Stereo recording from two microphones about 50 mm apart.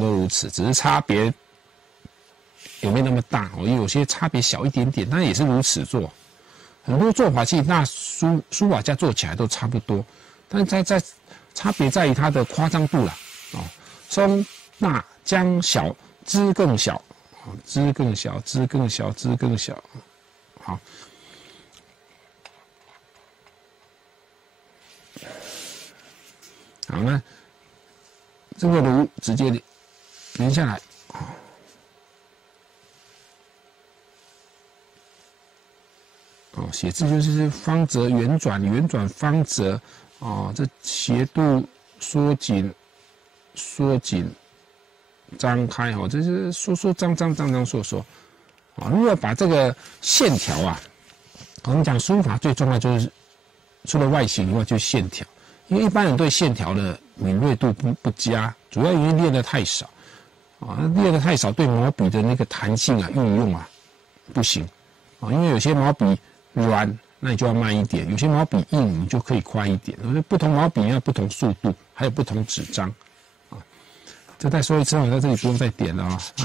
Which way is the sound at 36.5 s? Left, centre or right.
Centre.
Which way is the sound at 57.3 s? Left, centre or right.
Centre.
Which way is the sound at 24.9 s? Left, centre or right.
Centre.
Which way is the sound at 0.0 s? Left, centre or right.
Centre.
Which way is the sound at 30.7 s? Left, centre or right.
Centre.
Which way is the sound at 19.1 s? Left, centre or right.
Centre.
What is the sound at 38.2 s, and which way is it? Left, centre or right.
Speech, centre.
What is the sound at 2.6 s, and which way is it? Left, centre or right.
Speech, centre.